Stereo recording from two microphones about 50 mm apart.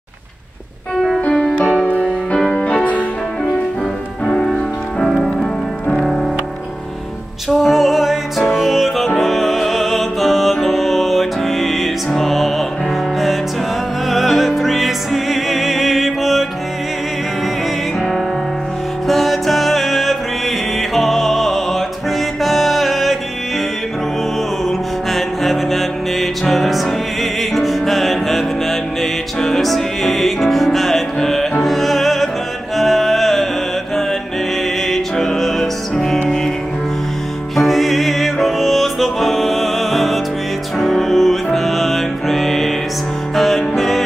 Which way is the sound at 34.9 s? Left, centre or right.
Centre.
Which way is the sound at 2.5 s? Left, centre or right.
Left.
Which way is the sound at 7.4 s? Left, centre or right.
Centre.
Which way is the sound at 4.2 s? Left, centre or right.
Centre.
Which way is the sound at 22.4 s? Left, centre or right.
Centre.